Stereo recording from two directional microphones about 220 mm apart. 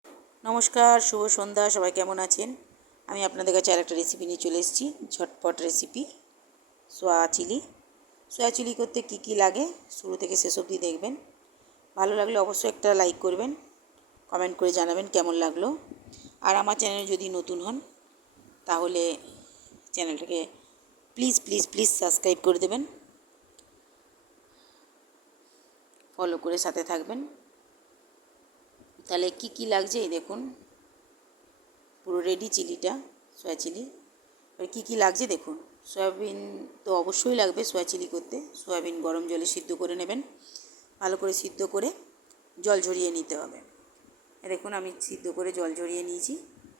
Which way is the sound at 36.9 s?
20° right (ahead or behind).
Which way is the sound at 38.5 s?
15° right (ahead or behind).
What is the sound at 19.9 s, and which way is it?
Speech, 25° right (ahead or behind).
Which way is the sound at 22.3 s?
35° right (ahead or behind).